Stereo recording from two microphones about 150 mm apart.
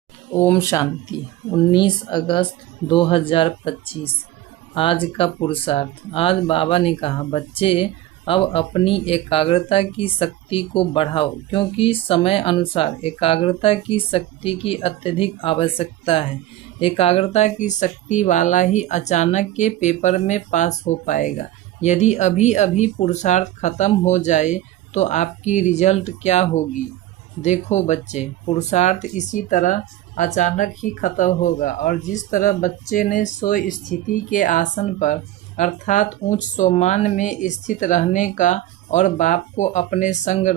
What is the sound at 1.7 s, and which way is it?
Speech, 30° left (ahead or behind).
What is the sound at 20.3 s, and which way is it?
Speech, 50° left (ahead or behind).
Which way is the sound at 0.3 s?
15° left (ahead or behind).